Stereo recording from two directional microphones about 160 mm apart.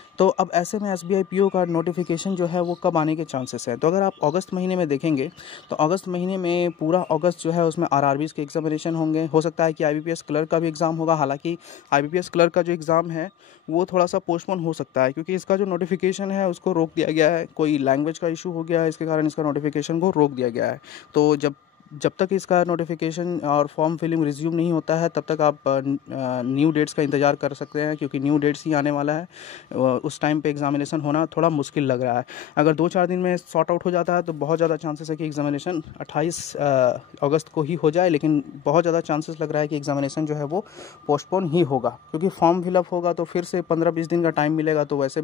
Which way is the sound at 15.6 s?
45° left (ahead or behind).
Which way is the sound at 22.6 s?
40° left (ahead or behind).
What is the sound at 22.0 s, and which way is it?
Speech, 45° left (ahead or behind).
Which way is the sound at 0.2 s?
40° left (ahead or behind).